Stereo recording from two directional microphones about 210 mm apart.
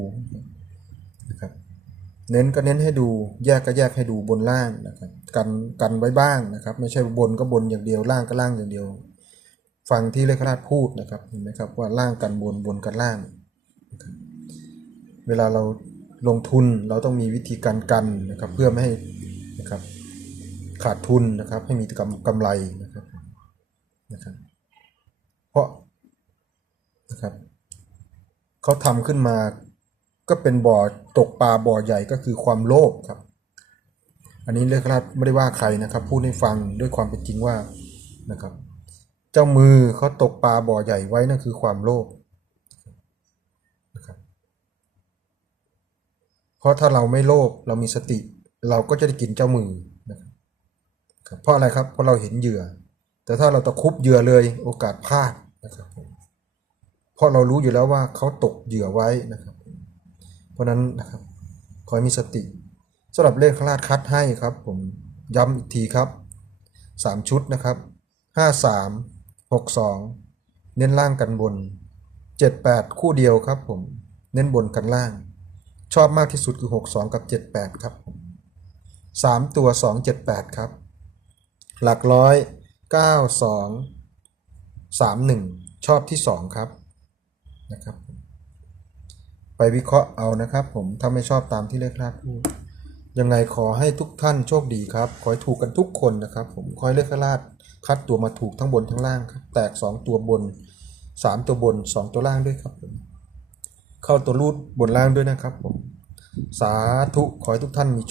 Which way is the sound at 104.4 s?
30° right (ahead or behind).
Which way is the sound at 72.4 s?
40° right (ahead or behind).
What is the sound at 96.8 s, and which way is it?
Speech, 40° right (ahead or behind).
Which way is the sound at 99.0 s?
40° right (ahead or behind).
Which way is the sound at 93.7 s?
45° right (ahead or behind).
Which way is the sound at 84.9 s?
40° right (ahead or behind).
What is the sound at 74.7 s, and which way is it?
Speech, 40° right (ahead or behind).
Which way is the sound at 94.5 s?
30° right (ahead or behind).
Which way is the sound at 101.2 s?
40° right (ahead or behind).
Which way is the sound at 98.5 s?
20° right (ahead or behind).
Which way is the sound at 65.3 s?
40° right (ahead or behind).